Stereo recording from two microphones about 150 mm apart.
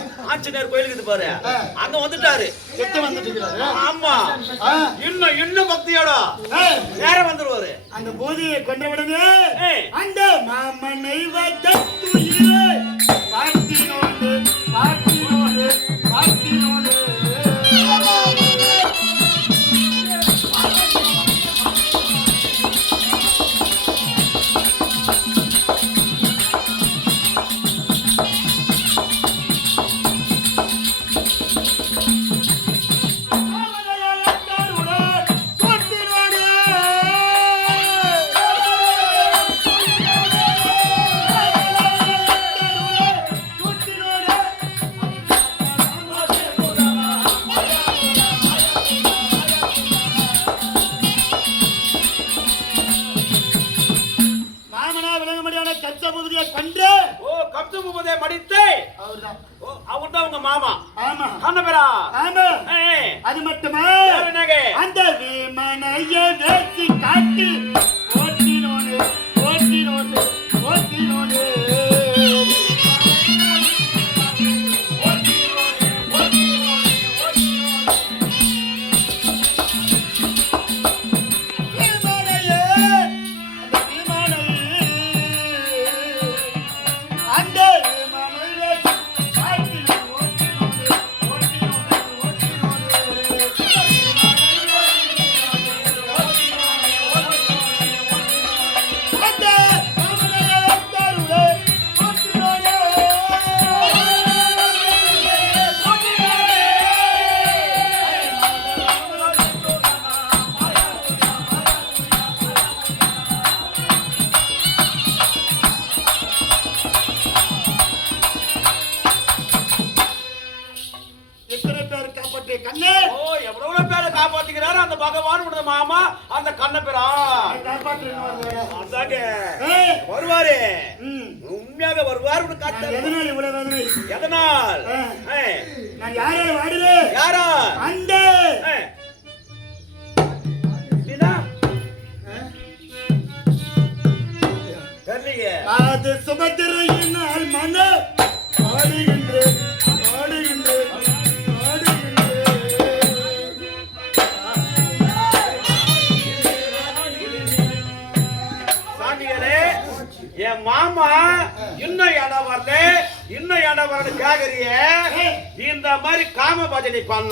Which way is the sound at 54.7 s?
60° right (ahead or behind).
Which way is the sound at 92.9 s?
65° right (ahead or behind).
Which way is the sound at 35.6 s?
70° right (ahead or behind).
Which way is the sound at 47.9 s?
65° right (ahead or behind).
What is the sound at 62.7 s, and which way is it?
Speech, 40° right (ahead or behind).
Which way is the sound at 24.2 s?
65° right (ahead or behind).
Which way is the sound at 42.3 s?
65° right (ahead or behind).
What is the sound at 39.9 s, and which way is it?
Music, 70° right (ahead or behind).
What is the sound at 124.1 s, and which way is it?
A man's voice, 45° right (ahead or behind).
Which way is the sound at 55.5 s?
60° right (ahead or behind).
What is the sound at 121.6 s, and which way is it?
Speech, 60° right (ahead or behind).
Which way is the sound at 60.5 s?
40° right (ahead or behind).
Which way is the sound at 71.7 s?
60° right (ahead or behind).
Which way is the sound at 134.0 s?
20° left (ahead or behind).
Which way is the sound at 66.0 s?
65° right (ahead or behind).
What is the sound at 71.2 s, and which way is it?
Music, 50° right (ahead or behind).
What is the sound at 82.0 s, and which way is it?
Music, 30° right (ahead or behind).